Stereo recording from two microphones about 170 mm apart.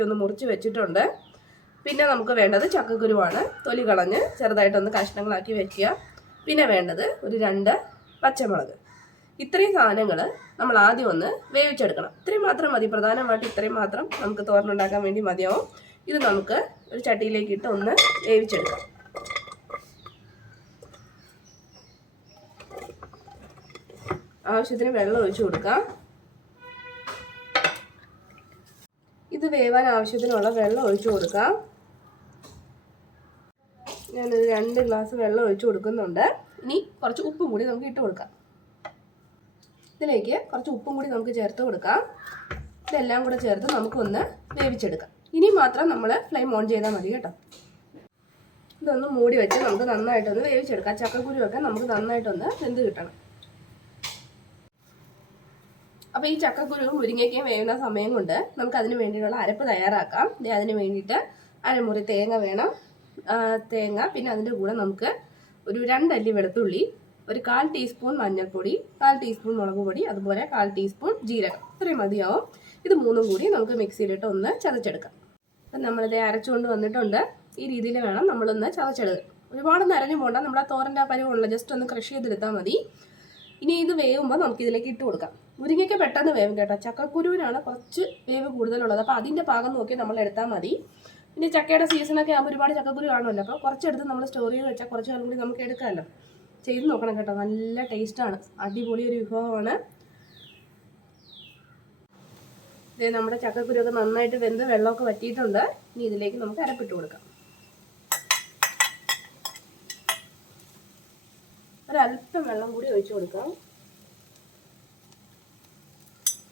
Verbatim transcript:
ഒന്ന് മുറിച്ച് വെച്ചിട്ടുണ്ട്. പിന്നെ നമുക്ക് വേണ്ടത് ചക്കക്കുരുവാണ്. തൊലി കളഞ്ഞ് ചെറുതായിട്ടൊന്ന് കഷ്ണങ്ങളാക്കി വെക്കുക. പിന്നെ വേണ്ടത് ഒരു രണ്ട് പച്ചമുളക്. ഇത്രയും സാധനങ്ങൾ നമ്മൾ ആദ്യം ഒന്ന് വേവിച്ചെടുക്കണം. ഇത്രയും മാത്രം മതി, പ്രധാനമായിട്ട് ഇത്രയും മാത്രം നമുക്ക് തോരനുണ്ടാക്കാൻ വേണ്ടി മതിയാവും. ഇത് നമുക്ക് ഒരു ചട്ടിയിലേക്ക് ഇട്ട് ഒന്ന് വേവിച്ചെടുക്കാം. ആവശ്യത്തിന് വെള്ളം ഒഴിച്ചു കൊടുക്കാം. ഇത് വേവാൻ ആവശ്യത്തിനുള്ള വെള്ളം ഒഴിച്ചു കൊടുക്കാം. ഞാനൊരു രണ്ട് ഗ്ലാസ് വെള്ളം ഒഴിച്ചു കൊടുക്കുന്നുണ്ട്. ഇനി കുറച്ച് ഉപ്പും കൂടി നമുക്ക് ഇട്ട് കൊടുക്കാം. ഇതിലേക്ക് കുറച്ച് ഉപ്പും കൂടി നമുക്ക് ചേർത്ത് കൊടുക്കാം. ഇതെല്ലാം കൂടെ ചേർത്ത് നമുക്കൊന്ന് വേവിച്ചെടുക്കാം. ഇനി മാത്രം നമ്മൾ ഫ്ലെയിം ഓൺ ചെയ്താൽ മതി കേട്ടോ. ഇതൊന്ന് മൂടി വെച്ച് നമുക്ക് നന്നായിട്ടൊന്ന് വേവിച്ചെടുക്കാം. ചക്കക്കുരുവൊക്കെ നമുക്ക് നന്നായിട്ടൊന്ന് വെന്ത് കിട്ടണം. അപ്പോൾ ഈ ചക്കക്കുരുവും മുരിങ്ങയ്ക്കയും വേവുന്ന സമയം കൊണ്ട് നമുക്ക് അതിന് വേണ്ടിയിട്ടുള്ള അരപ്പ് തയ്യാറാക്കാം. അതിന് വേണ്ടിയിട്ട് അരമുറി തേങ്ങ വേണം. തേങ്ങ, പിന്നെ അതിൻ്റെ കൂടെ നമുക്ക് ഒരു രണ്ടല്ലി വെളുത്തുള്ളി, ഒരു കാൽ ടീസ്പൂൺ മഞ്ഞൾപ്പൊടി, കാൽ ടീസ്പൂൺ മുളക് പൊടി, അതുപോലെ കാൽ ടീസ്പൂൺ ജീരകം, ഇത്രയും മതിയാവും. ഇത് മൂന്നും കൂടി നമുക്ക് മിക്സിയിലിട്ട് ഒന്ന് ചതച്ചെടുക്കാം. അപ്പം നമ്മളിത് അരച്ചുകൊണ്ട് വന്നിട്ടുണ്ട്. ഈ രീതിയിൽ വേണം നമ്മളൊന്ന് ചതച്ചെടുക്കുക. ഒരുപാട് നരഞ്ഞു പോകണ്ട, നമ്മൾ ആ തോരൻ്റെ ആ പരിവുള്ള ജസ്റ്റ് ഒന്ന് ക്രഷ് ചെയ്തെടുത്താൽ മതി. ഇനി ഇത് വേവുമ്പോൾ നമുക്കിതിലേക്ക് ഇട്ട് കൊടുക്കാം. മുരിങ്ങയ്ക്ക് പെട്ടെന്ന് വേവും കേട്ടോ. ചക്കക്കുരുവിനാണ് കുറച്ച് വേവ് കൂടുതലുള്ളത്. അപ്പോൾ അതിൻ്റെ പാകം നോക്കി നമ്മൾ എടുത്താൽ മതി. പിന്നെ ചക്കയുടെ സീസണൊക്കെ ആകുമ്പോൾ ഒരുപാട് ചക്കക്കുരു കാണുമല്ലോ. അപ്പോൾ കുറച്ചെടുത്ത് നമ്മൾ സ്റ്റോർ ചെയ്ത് വെച്ചാൽ കുറച്ച് കാലം കൂടി നമുക്ക് എടുക്കാമല്ലോ. ചെയ്ത് നോക്കണം കേട്ടോ. നല്ല ടേസ്റ്റാണ്, അടിപൊളി ഒരു വിഭവമാണ്. ഇത് നമ്മുടെ ചക്കക്കുരുവൊക്കെ നന്നായിട്ട് വെന്ത് വെള്ളമൊക്കെ വറ്റിയിട്ടുണ്ട്. ഇനി ഇതിലേക്ക് നമുക്ക് അരപ്പിട്ട് കൊടുക്കാം. ഒരല്പം വെള്ളം കൂടി ഒഴിച്ചു കൊടുക്കാം.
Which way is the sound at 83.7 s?
25° left (ahead or behind).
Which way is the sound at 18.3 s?
20° left (ahead or behind).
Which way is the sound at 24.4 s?
20° left (ahead or behind).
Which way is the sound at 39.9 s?
25° left (ahead or behind).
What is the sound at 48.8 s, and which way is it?
A woman's voice, 20° left (ahead or behind).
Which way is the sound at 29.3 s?
20° left (ahead or behind).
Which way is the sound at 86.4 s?
20° left (ahead or behind).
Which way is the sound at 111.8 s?
30° left (ahead or behind).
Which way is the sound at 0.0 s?
20° left (ahead or behind).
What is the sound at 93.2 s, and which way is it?
A woman's voice, 30° left (ahead or behind).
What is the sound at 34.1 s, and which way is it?
Speech, 20° left (ahead or behind).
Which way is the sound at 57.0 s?
25° left (ahead or behind).